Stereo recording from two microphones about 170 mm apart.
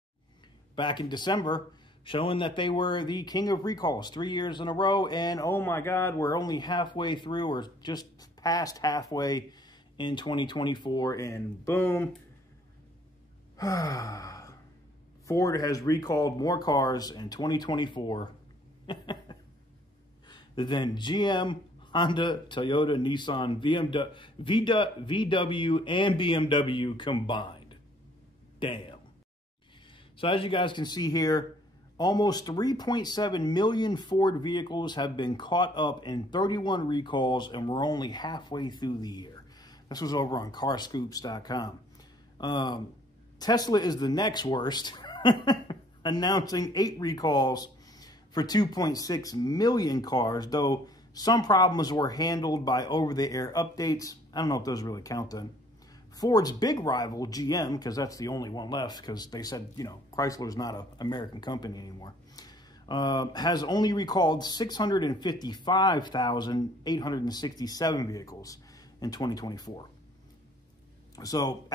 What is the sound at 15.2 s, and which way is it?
Speech, 20° left (ahead or behind).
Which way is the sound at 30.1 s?
30° left (ahead or behind).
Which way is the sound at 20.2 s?
25° left (ahead or behind).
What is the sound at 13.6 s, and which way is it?
Gasp, 20° left (ahead or behind).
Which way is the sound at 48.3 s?
25° left (ahead or behind).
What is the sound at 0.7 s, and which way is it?
Speech, 25° left (ahead or behind).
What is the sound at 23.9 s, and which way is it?
Speech, 30° left (ahead or behind).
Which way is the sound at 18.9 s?
25° left (ahead or behind).